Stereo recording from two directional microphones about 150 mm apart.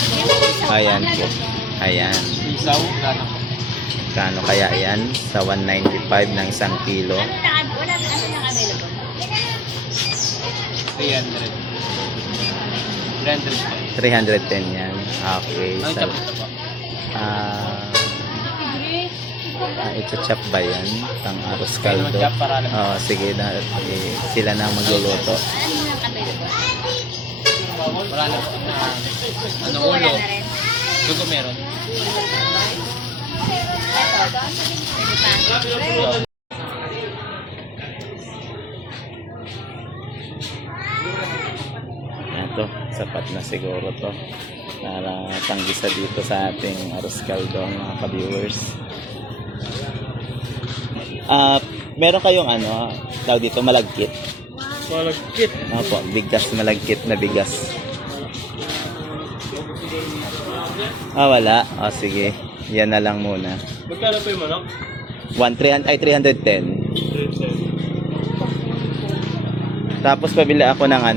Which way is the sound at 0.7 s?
40° right (ahead or behind).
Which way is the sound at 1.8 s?
25° right (ahead or behind).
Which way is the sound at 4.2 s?
20° right (ahead or behind).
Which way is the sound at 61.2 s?
45° right (ahead or behind).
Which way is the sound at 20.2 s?
25° right (ahead or behind).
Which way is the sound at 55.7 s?
30° right (ahead or behind).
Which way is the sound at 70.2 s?
5° right (ahead or behind).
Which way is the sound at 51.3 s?
50° right (ahead or behind).